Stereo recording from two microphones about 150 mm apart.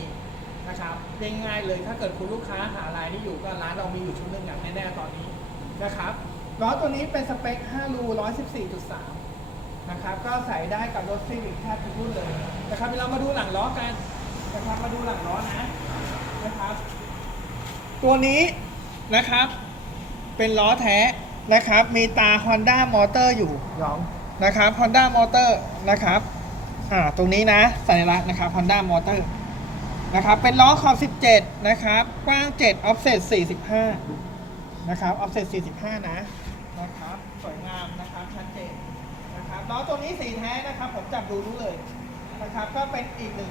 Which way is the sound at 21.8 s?
65° right (ahead or behind).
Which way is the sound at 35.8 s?
90° right.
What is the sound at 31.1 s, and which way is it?
A man's voice, 90° right.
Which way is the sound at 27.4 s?
90° right.